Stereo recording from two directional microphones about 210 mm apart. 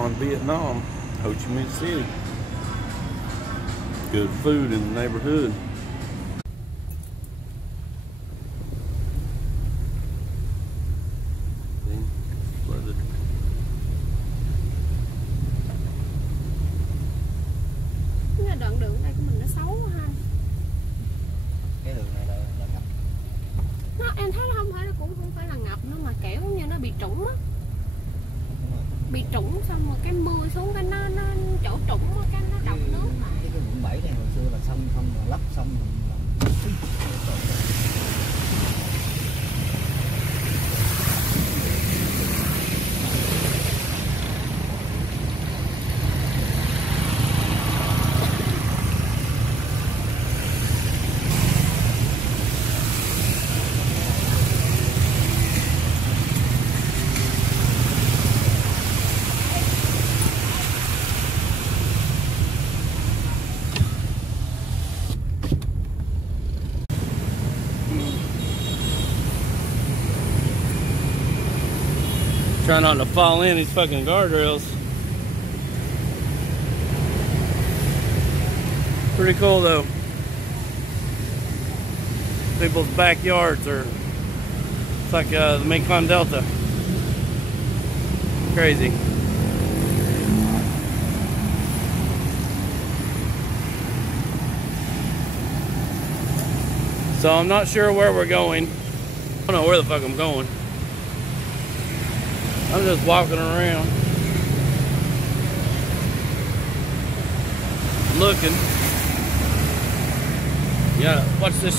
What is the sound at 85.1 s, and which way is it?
Speech, 10° right (ahead or behind).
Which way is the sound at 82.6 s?
10° right (ahead or behind).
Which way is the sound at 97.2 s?
10° right (ahead or behind).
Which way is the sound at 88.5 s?
5° right (ahead or behind).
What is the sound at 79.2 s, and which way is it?
Speech, 15° right (ahead or behind).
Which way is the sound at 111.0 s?
5° right (ahead or behind).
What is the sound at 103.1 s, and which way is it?
Speech, 5° left (ahead or behind).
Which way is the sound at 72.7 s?
25° right (ahead or behind).